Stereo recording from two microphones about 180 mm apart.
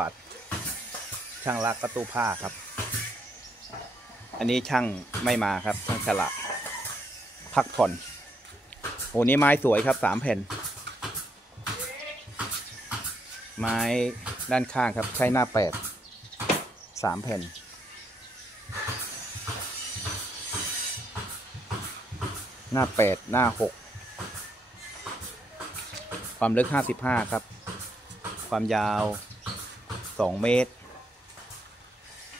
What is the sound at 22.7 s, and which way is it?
Speech, 15° left (ahead or behind).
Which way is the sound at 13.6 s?
Centre (ahead or behind).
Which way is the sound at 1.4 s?
15° right (ahead or behind).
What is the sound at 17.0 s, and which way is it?
Speech, 15° left (ahead or behind).